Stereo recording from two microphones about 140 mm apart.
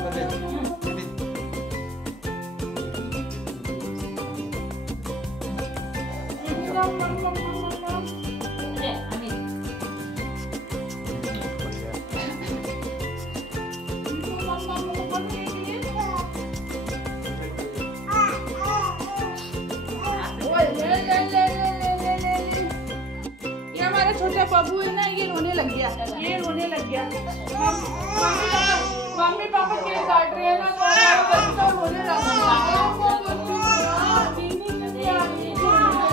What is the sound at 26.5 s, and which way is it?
Speech, 10° right (ahead or behind).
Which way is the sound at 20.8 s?
Centre (ahead or behind).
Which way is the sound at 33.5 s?
20° right (ahead or behind).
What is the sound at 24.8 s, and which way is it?
Speech, 35° right (ahead or behind).